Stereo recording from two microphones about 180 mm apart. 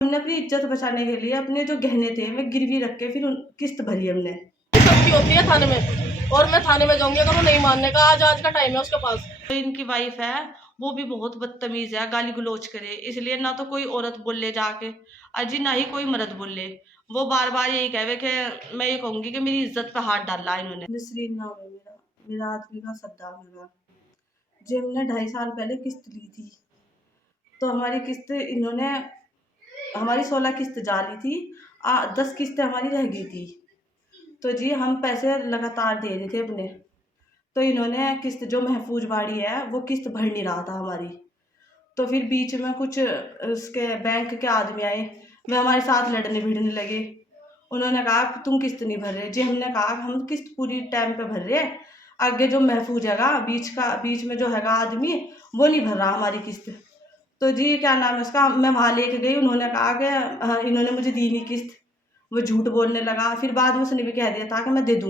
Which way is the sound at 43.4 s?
15° left (ahead or behind).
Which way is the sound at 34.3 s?
20° left (ahead or behind).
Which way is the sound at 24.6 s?
15° left (ahead or behind).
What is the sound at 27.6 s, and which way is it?
Speech, 15° left (ahead or behind).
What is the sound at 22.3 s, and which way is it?
Speech, 20° left (ahead or behind).